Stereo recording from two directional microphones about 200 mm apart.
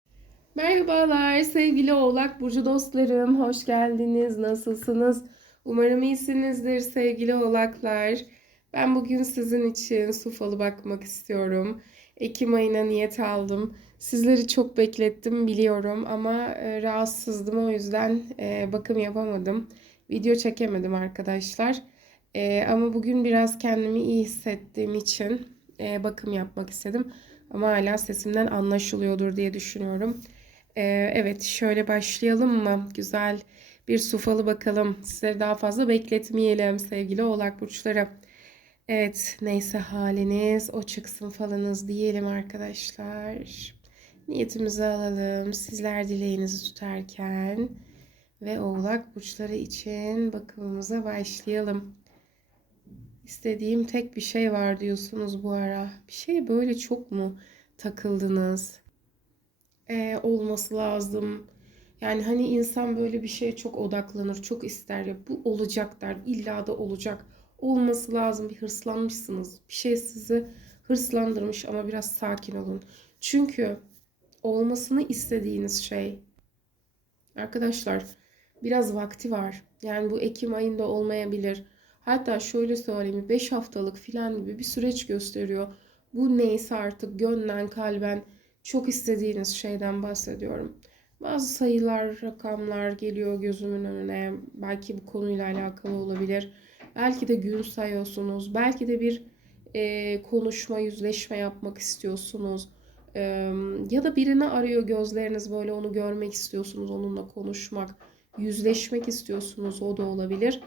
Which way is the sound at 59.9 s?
35° right (ahead or behind).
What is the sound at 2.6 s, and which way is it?
Speech, 20° right (ahead or behind).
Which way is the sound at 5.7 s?
35° right (ahead or behind).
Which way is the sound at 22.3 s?
30° right (ahead or behind).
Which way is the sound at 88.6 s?
35° right (ahead or behind).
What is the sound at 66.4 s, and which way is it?
Speech, 35° right (ahead or behind).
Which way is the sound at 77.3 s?
40° right (ahead or behind).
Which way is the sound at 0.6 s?
40° right (ahead or behind).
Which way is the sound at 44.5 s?
30° right (ahead or behind).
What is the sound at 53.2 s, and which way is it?
Speech, 35° right (ahead or behind).